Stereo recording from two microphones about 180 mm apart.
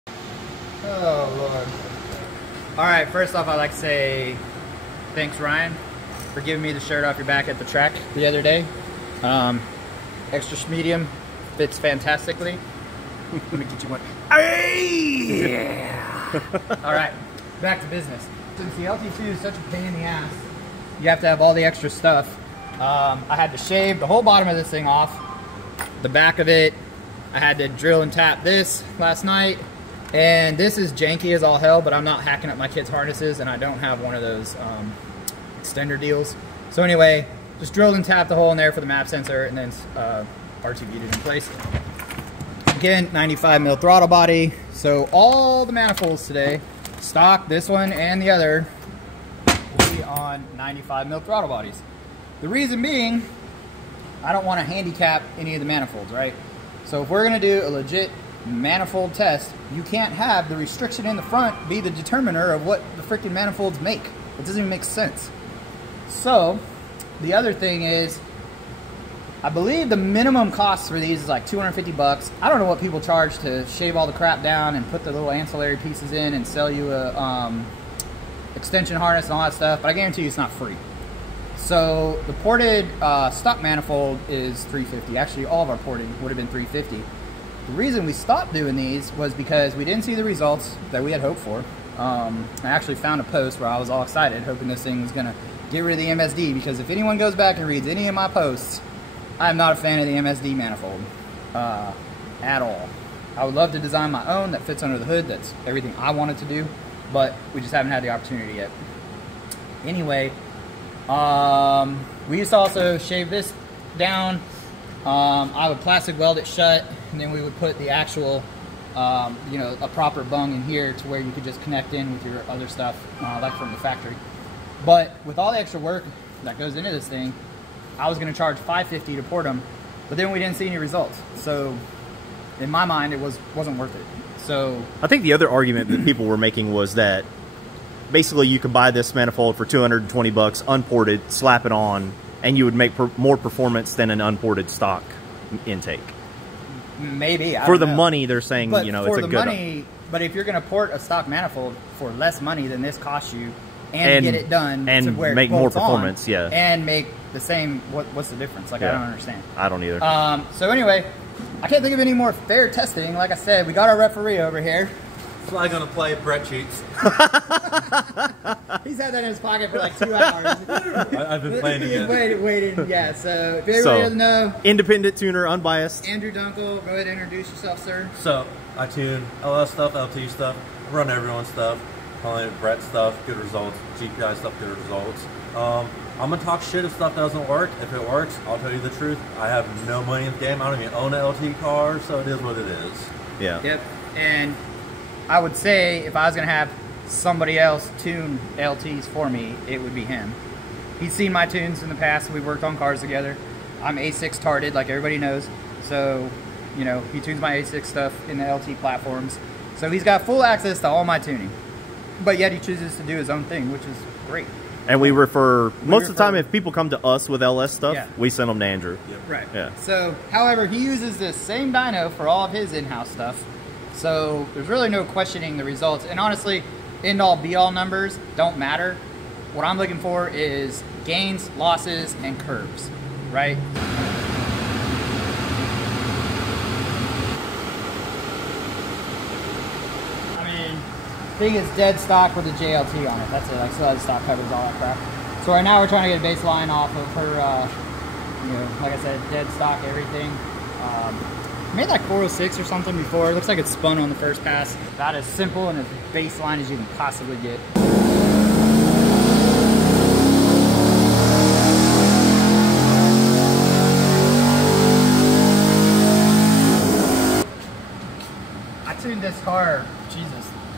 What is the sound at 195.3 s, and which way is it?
Speech, 10° right (ahead or behind).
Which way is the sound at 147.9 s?
10° right (ahead or behind).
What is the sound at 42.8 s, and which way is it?
Speech, 75° left (ahead or behind).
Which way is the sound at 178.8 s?
20° left (ahead or behind).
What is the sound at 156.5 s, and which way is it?
Speech, 15° left (ahead or behind).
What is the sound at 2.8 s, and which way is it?
Speech, 5° left (ahead or behind).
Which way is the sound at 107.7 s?
5° left (ahead or behind).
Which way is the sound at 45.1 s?
80° left.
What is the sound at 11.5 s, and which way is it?
Speech, 5° right (ahead or behind).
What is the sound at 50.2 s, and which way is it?
Speech, 20° left (ahead or behind).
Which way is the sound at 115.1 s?
25° left (ahead or behind).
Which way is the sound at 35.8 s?
90° left.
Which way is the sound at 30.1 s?
65° left (ahead or behind).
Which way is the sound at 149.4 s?
10° left (ahead or behind).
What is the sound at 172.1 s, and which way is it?
A man's voice, 55° right (ahead or behind).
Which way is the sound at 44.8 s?
65° left (ahead or behind).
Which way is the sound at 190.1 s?
20° left (ahead or behind).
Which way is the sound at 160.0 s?
5° left (ahead or behind).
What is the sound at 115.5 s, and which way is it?
A man's voice, 45° left (ahead or behind).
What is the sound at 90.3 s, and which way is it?
Speech, 25° left (ahead or behind).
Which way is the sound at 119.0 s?
30° left (ahead or behind).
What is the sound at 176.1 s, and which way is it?
Speech, 70° right (ahead or behind).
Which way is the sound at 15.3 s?
5° left (ahead or behind).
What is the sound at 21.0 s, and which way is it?
A man's voice, 65° left (ahead or behind).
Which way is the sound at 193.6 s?
70° right (ahead or behind).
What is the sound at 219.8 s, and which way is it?
Speech, 60° right (ahead or behind).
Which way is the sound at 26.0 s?
90° left.